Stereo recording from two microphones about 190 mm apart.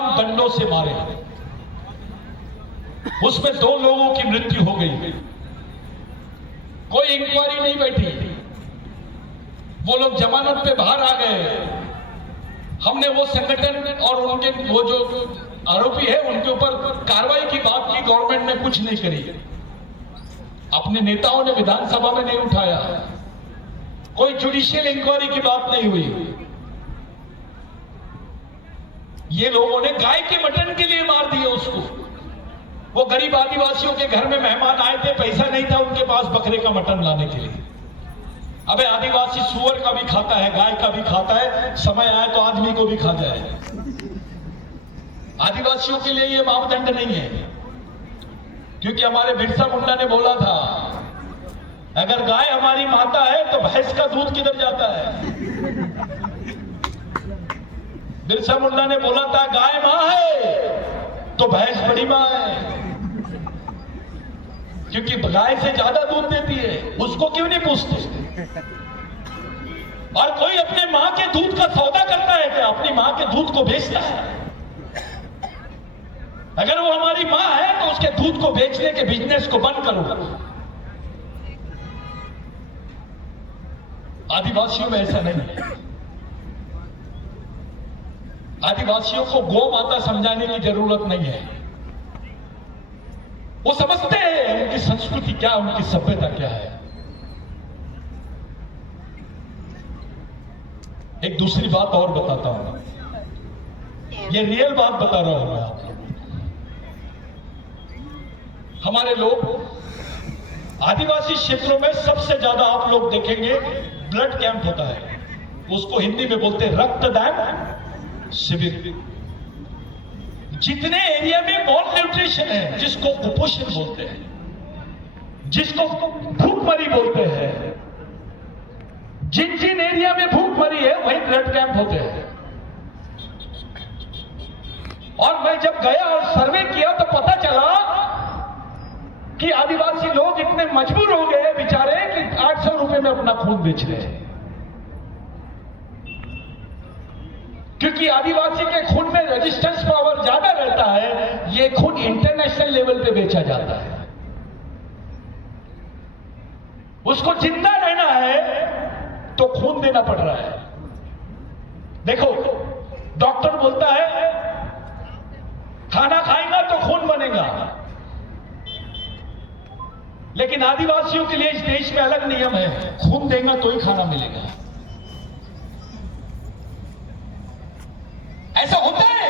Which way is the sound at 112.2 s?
35° left (ahead or behind).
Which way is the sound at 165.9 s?
45° left (ahead or behind).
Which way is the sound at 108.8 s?
35° left (ahead or behind).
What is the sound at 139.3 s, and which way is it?
A man's voice, 45° left (ahead or behind).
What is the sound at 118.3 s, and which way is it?
A man's voice, 35° left (ahead or behind).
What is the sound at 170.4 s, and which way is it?
A man's voice, 45° left (ahead or behind).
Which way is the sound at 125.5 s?
45° left (ahead or behind).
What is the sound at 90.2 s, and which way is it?
A man's voice, 35° left (ahead or behind).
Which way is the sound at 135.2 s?
45° left (ahead or behind).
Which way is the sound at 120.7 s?
35° left (ahead or behind).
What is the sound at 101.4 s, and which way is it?
A man's voice, 35° left (ahead or behind).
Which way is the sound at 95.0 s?
35° left (ahead or behind).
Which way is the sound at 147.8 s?
45° left (ahead or behind).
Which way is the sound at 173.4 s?
50° left (ahead or behind).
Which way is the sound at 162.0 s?
45° left (ahead or behind).